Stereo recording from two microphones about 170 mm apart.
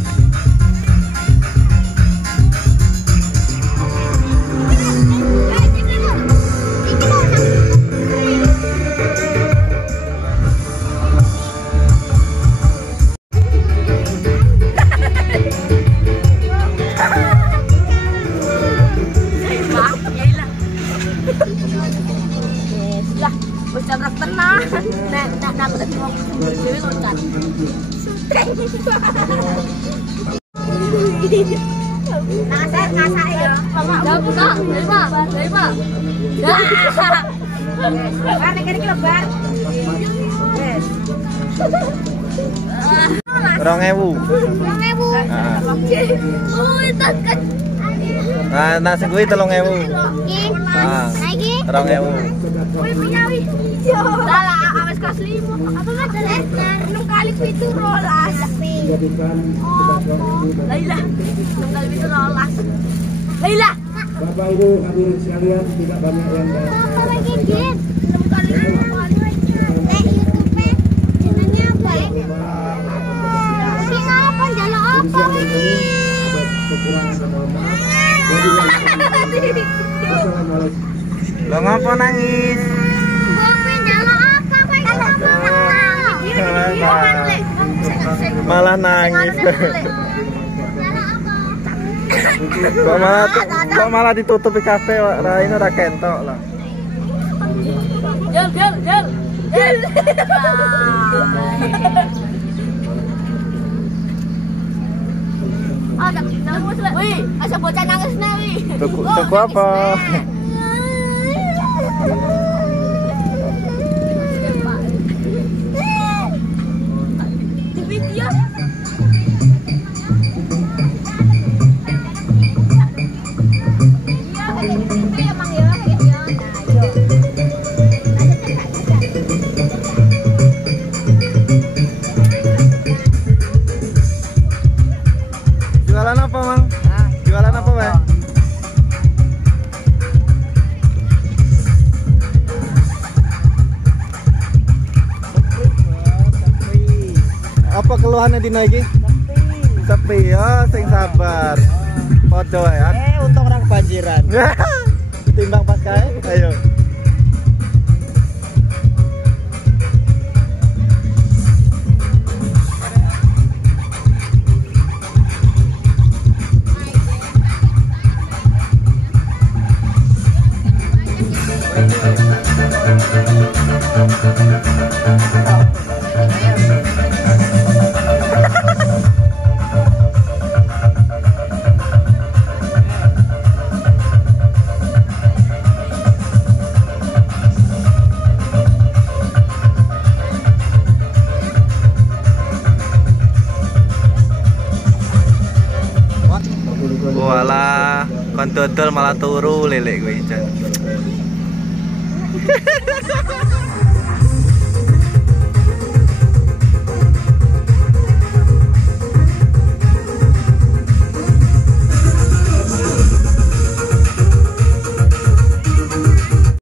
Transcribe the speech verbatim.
Ngasih, ngasih ya. Jangan buka, lima, lima. Bar, ini kira bar. Yes. Rong ewu. Rong ewu. Oh, itu kan. Nah, nasi kuwi telung ewu. Nah, lagi. Rong ewu. Kuwi punya wi. Salah, awas kelas lima. Apa enggak ada enam kali kuwi itu rolas. Oh, Laila. enam kali itu rolas. Laila. Bapak Ibu hadirin sekalian, tidak banyak yang apa lagi, Dit? enam kali eh YouTube-e jenenge apa ya? Sing apa njaluk apa iki? Lah ngapa nangis? Malah nangis. Kok malah kok malah ditutup di kafe, Ra ini ora kentok lah. Jel jel jel. Jel. Ah, tak wih, asa bocah nangis nih, wih. Tuku tuku apa? Di video. Jualan apa, Mang? Hah? Jualan apa, Bang? Apa keluhannya dinaiki? Sepi. Sepi, oh, sing sabar. Podo ya. Eh, untung orang kebanjiran. Timbang pas kae, ayo. Walah, kon dodol malah turu lelek kowe jan.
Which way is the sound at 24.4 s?
Centre (ahead or behind).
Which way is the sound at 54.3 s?
5° right (ahead or behind).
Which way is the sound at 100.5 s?
45° left (ahead or behind).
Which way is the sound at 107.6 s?
25° left (ahead or behind).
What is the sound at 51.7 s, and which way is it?
Speech, 5° right (ahead or behind).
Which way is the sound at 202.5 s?
Centre (ahead or behind).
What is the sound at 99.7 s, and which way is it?
Speech, 65° left (ahead or behind).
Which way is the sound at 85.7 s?
5° right (ahead or behind).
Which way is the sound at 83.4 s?
60° right (ahead or behind).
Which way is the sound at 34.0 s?
30° left (ahead or behind).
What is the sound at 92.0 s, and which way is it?
Cough, 55° right (ahead or behind).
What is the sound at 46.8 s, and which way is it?
Speech, 70° left (ahead or behind).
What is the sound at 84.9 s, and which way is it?
Vehicle, centre (ahead or behind).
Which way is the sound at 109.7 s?
25° left (ahead or behind).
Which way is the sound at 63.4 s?
5° right (ahead or behind).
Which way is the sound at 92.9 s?
20° left (ahead or behind).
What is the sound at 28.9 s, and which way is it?
Speech, 45° right (ahead or behind).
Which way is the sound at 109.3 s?
5° left (ahead or behind).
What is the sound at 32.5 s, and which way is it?
Speech, 65° left (ahead or behind).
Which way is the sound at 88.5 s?
25° left (ahead or behind).